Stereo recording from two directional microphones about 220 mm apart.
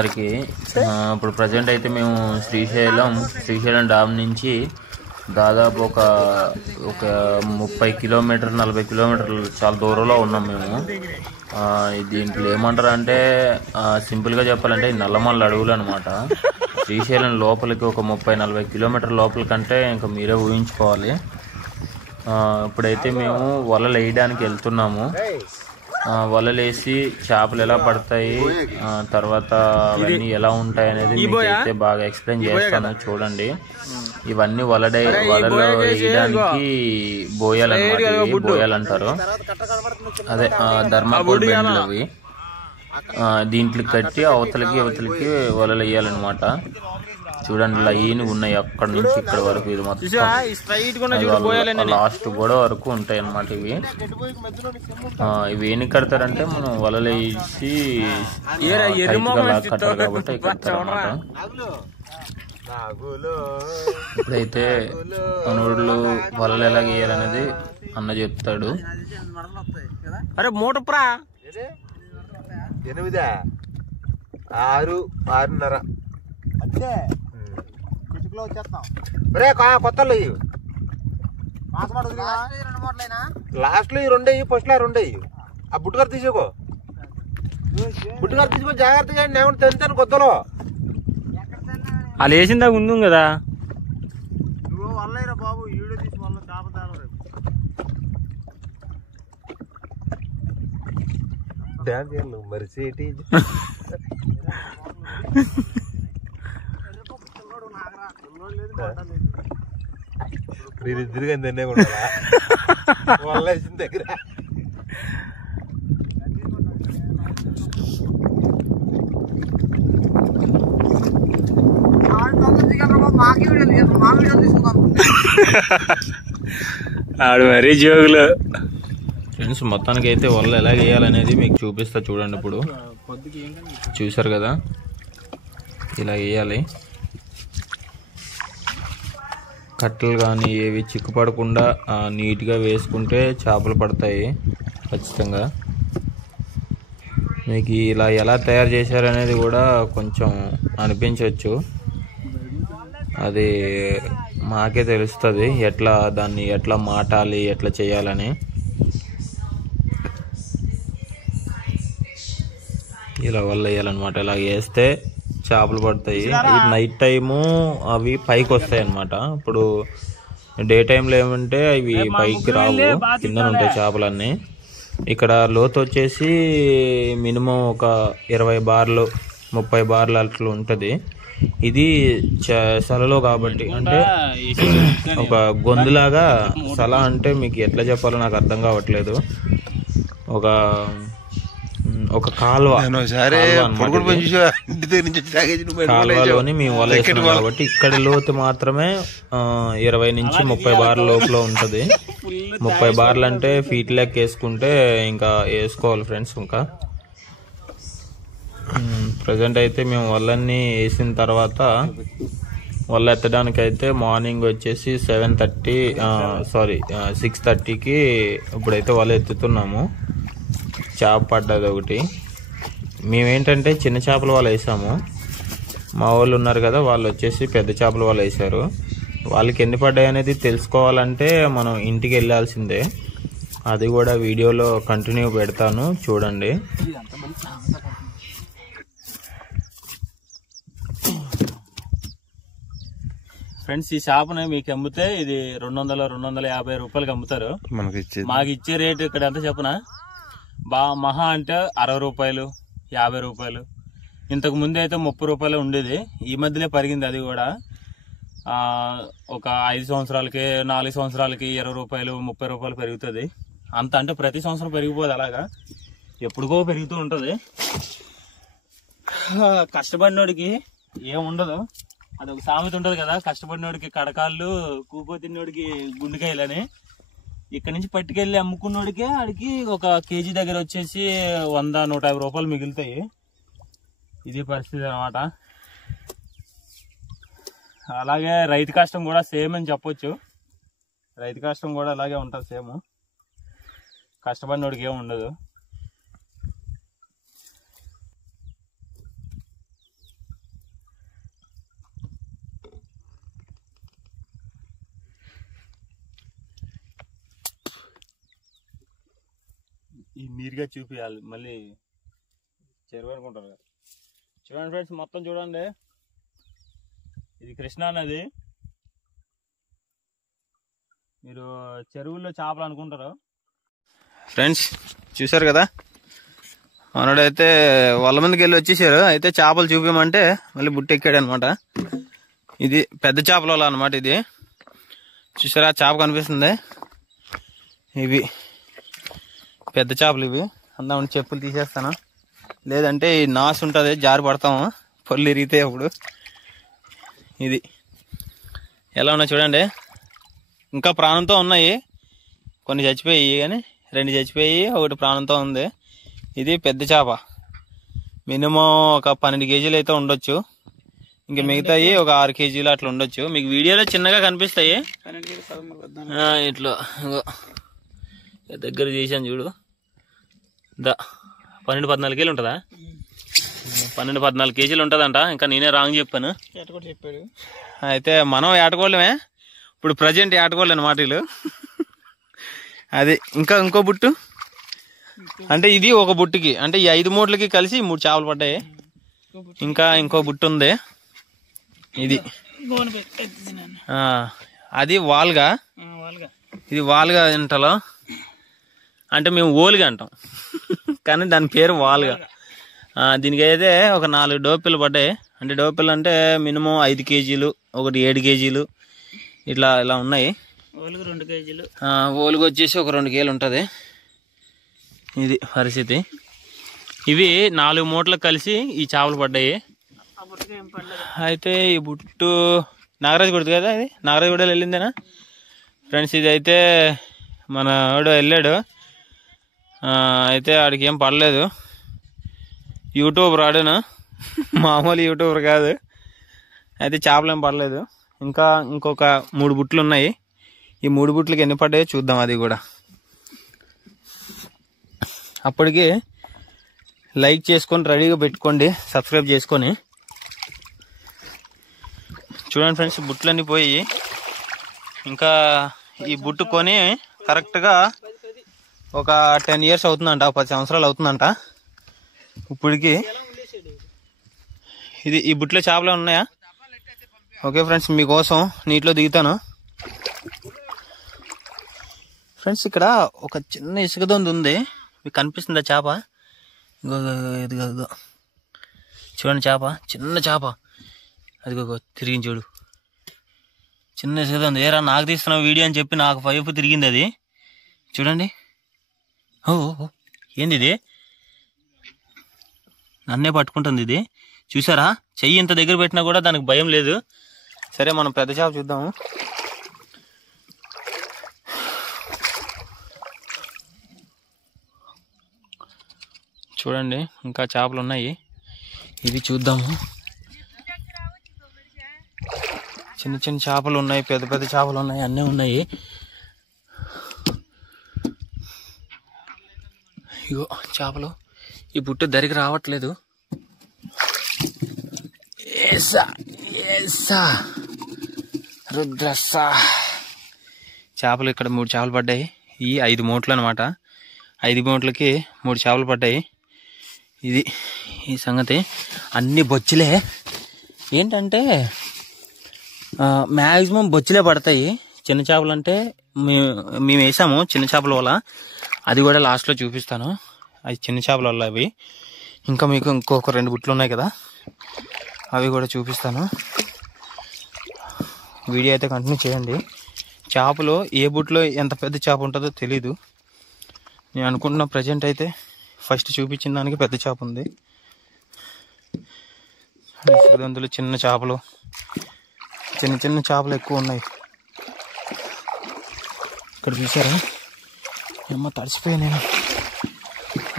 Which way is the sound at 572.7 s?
10° left (ahead or behind).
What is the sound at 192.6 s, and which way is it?
A man's voice, 5° left (ahead or behind).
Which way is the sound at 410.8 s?
55° left (ahead or behind).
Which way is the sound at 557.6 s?
15° left (ahead or behind).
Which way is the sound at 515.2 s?
30° left (ahead or behind).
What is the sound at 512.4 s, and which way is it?
Speech, 5° left (ahead or behind).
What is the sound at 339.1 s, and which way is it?
Speech, 10° left (ahead or behind).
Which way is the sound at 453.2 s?
10° left (ahead or behind).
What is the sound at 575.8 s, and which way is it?
Boat, 20° left (ahead or behind).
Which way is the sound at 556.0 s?
10° left (ahead or behind).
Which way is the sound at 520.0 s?
15° left (ahead or behind).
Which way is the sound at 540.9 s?
20° left (ahead or behind).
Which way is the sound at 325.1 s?
10° left (ahead or behind).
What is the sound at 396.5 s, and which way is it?
Speech, 5° left (ahead or behind).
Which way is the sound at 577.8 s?
20° left (ahead or behind).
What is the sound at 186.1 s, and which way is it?
A man's voice, 45° right (ahead or behind).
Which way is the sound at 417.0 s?
Centre (ahead or behind).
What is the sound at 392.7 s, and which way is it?
Speech, 30° left (ahead or behind).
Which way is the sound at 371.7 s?
Centre (ahead or behind).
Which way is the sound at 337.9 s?
15° left (ahead or behind).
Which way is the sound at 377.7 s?
5° left (ahead or behind).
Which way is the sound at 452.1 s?
5° left (ahead or behind).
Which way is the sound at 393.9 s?
Centre (ahead or behind).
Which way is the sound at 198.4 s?
35° right (ahead or behind).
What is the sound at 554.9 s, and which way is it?
Rowboat, 5° left (ahead or behind).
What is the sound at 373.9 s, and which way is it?
Speech, 5° left (ahead or behind).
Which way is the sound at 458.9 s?
10° left (ahead or behind).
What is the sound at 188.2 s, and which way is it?
A man's voice, 45° right (ahead or behind).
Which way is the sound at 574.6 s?
15° right (ahead or behind).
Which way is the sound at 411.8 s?
5° left (ahead or behind).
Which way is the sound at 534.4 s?
5° left (ahead or behind).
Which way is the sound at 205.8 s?
30° right (ahead or behind).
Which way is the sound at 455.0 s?
5° left (ahead or behind).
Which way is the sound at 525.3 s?
15° left (ahead or behind).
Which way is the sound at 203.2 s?
5° left (ahead or behind).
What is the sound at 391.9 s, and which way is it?
Speech, 5° left (ahead or behind).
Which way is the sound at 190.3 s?
35° right (ahead or behind).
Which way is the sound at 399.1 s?
5° left (ahead or behind).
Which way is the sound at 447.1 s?
20° left (ahead or behind).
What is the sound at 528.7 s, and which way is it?
Speech, 20° left (ahead or behind).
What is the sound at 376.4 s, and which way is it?
Speech, 25° left (ahead or behind).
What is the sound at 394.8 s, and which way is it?
Speech, centre (ahead or behind).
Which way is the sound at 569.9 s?
10° left (ahead or behind).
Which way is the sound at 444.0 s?
25° left (ahead or behind).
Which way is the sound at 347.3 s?
5° left (ahead or behind).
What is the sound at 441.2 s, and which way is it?
Speech, 10° left (ahead or behind).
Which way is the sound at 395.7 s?
35° left (ahead or behind).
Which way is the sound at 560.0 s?
5° left (ahead or behind).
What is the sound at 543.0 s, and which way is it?
Speech, 20° left (ahead or behind).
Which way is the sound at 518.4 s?
5° left (ahead or behind).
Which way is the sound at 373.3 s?
60° left (ahead or behind).